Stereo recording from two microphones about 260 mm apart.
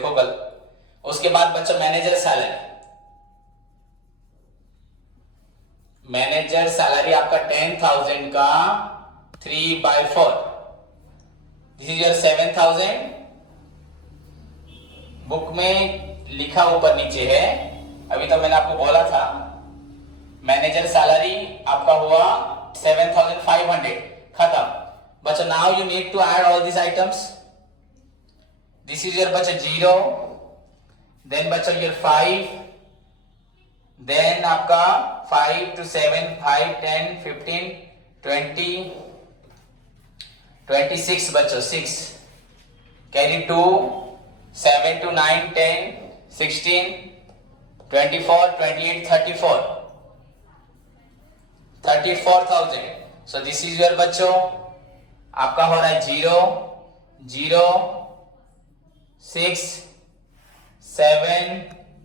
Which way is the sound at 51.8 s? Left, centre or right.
Centre.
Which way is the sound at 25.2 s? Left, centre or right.
Centre.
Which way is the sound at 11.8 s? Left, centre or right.
Centre.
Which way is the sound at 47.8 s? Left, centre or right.
Centre.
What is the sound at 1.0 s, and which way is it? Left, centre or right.
Speech, right.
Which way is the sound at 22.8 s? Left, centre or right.
Right.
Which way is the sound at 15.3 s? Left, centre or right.
Centre.